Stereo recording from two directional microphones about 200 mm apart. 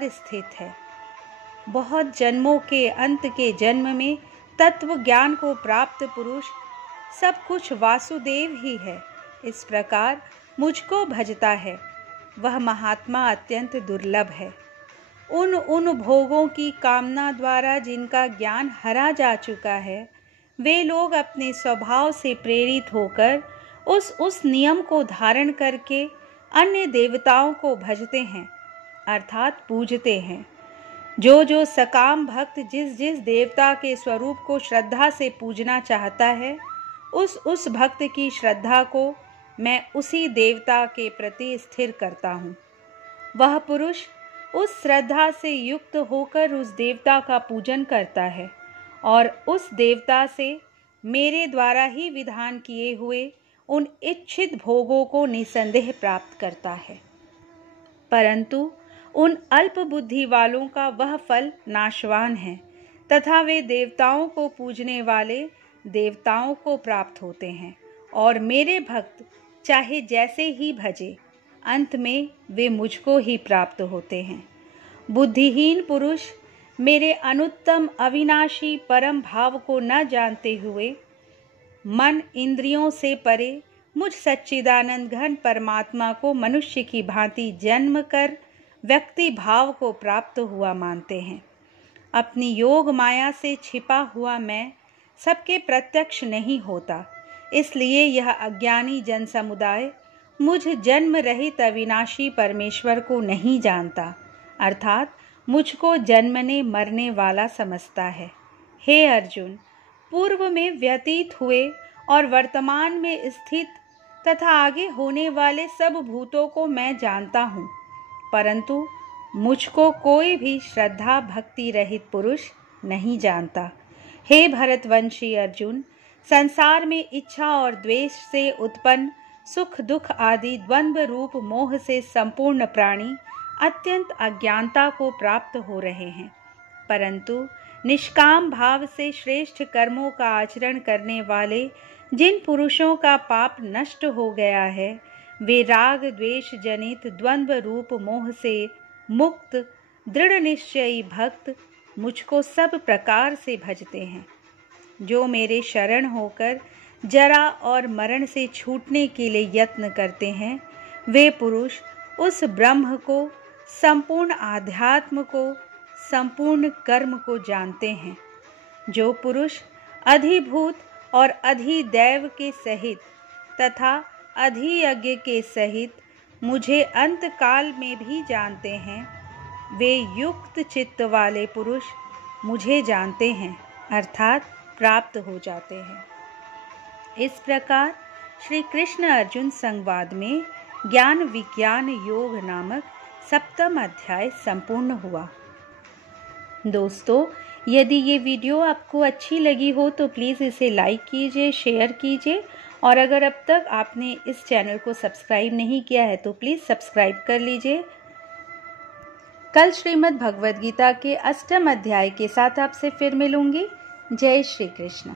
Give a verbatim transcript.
स्थित है। बहुत जन्मों के अंत के जन्म में तत्व ज्ञान को प्राप्त पुरुष सब कुछ वासुदेव ही है, इस प्रकार मुझको भजता है, वह महात्मा अत्यंत दुर्लभ है। उन उन भोगों की कामना द्वारा जिनका ज्ञान हरा जा चुका है, वे लोग अपने स्वभाव से प्रेरित होकर उस उस नियम को धारण करके अन्य देवताओं को भजते हैं अर्थात पूजते हैं। जो जो सकाम भक्त जिस जिस देवता के स्वरूप को श्रद्धा से पूजना चाहता है, उस उस भक्त की श्रद्धा को मैं उसी देवता के प्रति स्थिर करता हूँ। वह पुरुष उस श्रद्धा से युक्त होकर उस देवता का पूजन करता है और उस देवता से मेरे द्वारा ही विधान किए हुए उन इच्छित भोगों को निसंदेह प्राप्त करता है। परंतु उन अल्प बुद्धि वालों का वह फल नाशवान है तथा वे देवताओं को पूजने वाले देवताओं को प्राप्त होते हैं और मेरे भक्त चाहे जैसे ही भजे, अंत में वे मुझको ही प्राप्त होते हैं। बुद्धिहीन पुरुष मेरे अनुत्तम अविनाशी परम भाव को न जानते हुए मन इंद्रियों से परे मुझ सच्चिदानंद घन परमात्मा को मनुष्य की भांति जन्म कर व्यक्ति भाव को प्राप्त हुआ मानते हैं। अपनी योग माया से छिपा हुआ मैं सबके प्रत्यक्ष नहीं होता, इसलिए यह अज्ञानी जन समुदाय मुझ जन्म रहित अविनाशी परमेश्वर को नहीं जानता अर्थात मुझको जन्मने मरने वाला समझता है। हे अर्जुन, पूर्व में व्यतीत हुए और वर्तमान में स्थित तथा आगे होने वाले सब भूतों को मैं जानता हूँ, परंतु मुझको कोई भी श्रद्धा भक्ति रहित पुरुष नहीं जानता। हे भरतवंशी अर्जुन, संसार में इच्छा और द्वेष से उत्पन्न सुख दुख आदि द्वंद्व रूप मोह से संपूर्ण प्राणी अत्यंत अज्ञानता को प्राप्त हो रहे हैं, परंतु निष्काम भाव से श्रेष्ठ कर्मों का आचरण करने वाले जिन पुरुषों का पाप नष्ट हो गया है, वे राग द्वेष जनित द्वंद्व रूप मोह से मुक्त दृढ़ निश्चयी भक्त मुझको सब प्रकार से भजते हैं। जो मेरे शरण होकर जरा और मरण से छूटने के लिए यत्न करते हैं, वे पुरुष उस ब्रह्म को, संपूर्ण आध्यात्म को, संपूर्ण कर्म को जानते हैं। जो पुरुष अधिभूत और अधिदैव के सहित तथा अधियज्ञ के सहित मुझे अंत काल में भी जानते हैं, वे युक्त चित्त वाले पुरुष मुझे जानते हैं अर्थात प्राप्त हो जाते हैं। इस प्रकार श्री कृष्ण अर्जुन संवाद में ज्ञान विज्ञान योग नामक सप्तम अध्याय संपूर्ण हुआ। दोस्तों, यदि ये वीडियो आपको अच्छी लगी हो तो प्लीज़ इसे लाइक कीजिए, शेयर कीजिए और अगर अब तक आपने इस चैनल को सब्सक्राइब नहीं किया है तो प्लीज़ सब्सक्राइब कर लीजिए। कल श्रीमद् भगवद गीता के अष्टम अध्याय के साथ आपसे फिर मिलूंगी। जय श्री कृष्ण।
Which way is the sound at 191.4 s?
35° right (ahead or behind).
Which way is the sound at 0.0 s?
30° right (ahead or behind).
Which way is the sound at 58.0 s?
40° right (ahead or behind).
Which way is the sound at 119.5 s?
35° right (ahead or behind).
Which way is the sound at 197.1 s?
30° right (ahead or behind).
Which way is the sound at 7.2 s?
30° right (ahead or behind).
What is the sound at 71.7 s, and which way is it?
Speech, 35° right (ahead or behind).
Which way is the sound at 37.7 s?
35° right (ahead or behind).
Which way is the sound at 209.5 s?
20° right (ahead or behind).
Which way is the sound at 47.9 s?
35° right (ahead or behind).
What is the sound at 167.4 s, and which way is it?
Speech, 35° right (ahead or behind).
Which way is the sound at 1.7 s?
30° right (ahead or behind).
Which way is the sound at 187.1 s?
40° right (ahead or behind).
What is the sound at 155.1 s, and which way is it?
Speech, 40° right (ahead or behind).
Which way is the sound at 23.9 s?
40° right (ahead or behind).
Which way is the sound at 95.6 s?
35° right (ahead or behind).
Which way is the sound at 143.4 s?
40° right (ahead or behind).